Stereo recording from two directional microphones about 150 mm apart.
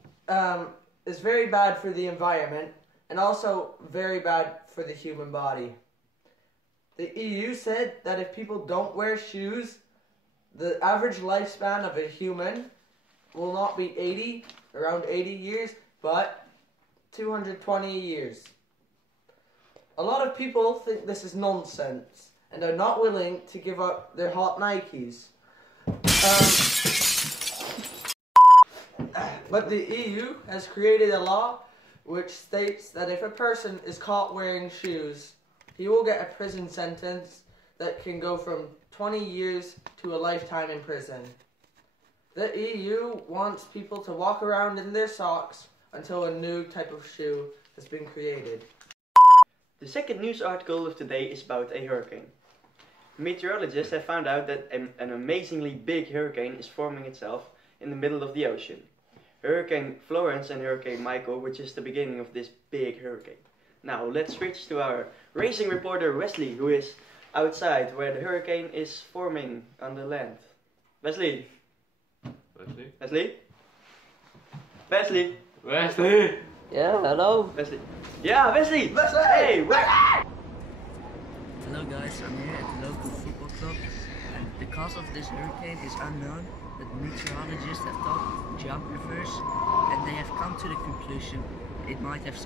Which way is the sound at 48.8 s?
Centre (ahead or behind).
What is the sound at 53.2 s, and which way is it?
Speech, 5° right (ahead or behind).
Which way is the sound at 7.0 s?
20° left (ahead or behind).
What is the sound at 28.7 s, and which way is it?
Speech, 25° left (ahead or behind).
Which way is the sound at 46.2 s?
25° left (ahead or behind).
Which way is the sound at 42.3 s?
25° left (ahead or behind).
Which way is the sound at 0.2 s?
25° left (ahead or behind).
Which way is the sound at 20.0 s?
25° left (ahead or behind).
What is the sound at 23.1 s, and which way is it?
Speech, 20° left (ahead or behind).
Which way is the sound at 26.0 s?
Centre (ahead or behind).